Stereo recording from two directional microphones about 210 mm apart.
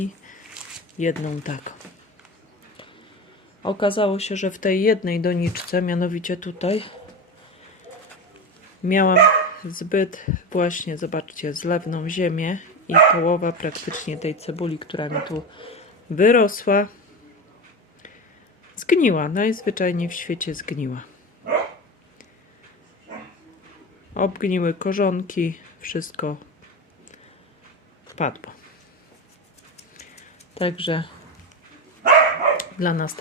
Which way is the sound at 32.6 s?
40° left (ahead or behind).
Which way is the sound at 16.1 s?
40° left (ahead or behind).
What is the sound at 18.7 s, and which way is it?
Speech, 40° left (ahead or behind).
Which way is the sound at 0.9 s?
35° left (ahead or behind).